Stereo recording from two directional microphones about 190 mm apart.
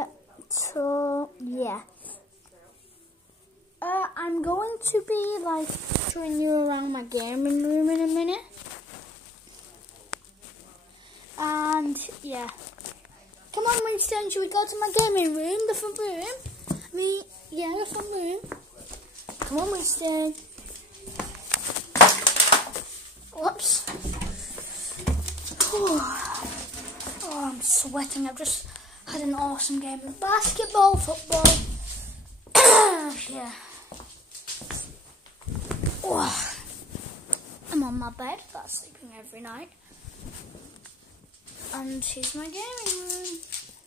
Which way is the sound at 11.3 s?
15° right (ahead or behind).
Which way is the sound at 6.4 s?
20° right (ahead or behind).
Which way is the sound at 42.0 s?
10° left (ahead or behind).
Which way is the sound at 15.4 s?
Centre (ahead or behind).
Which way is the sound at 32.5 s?
Centre (ahead or behind).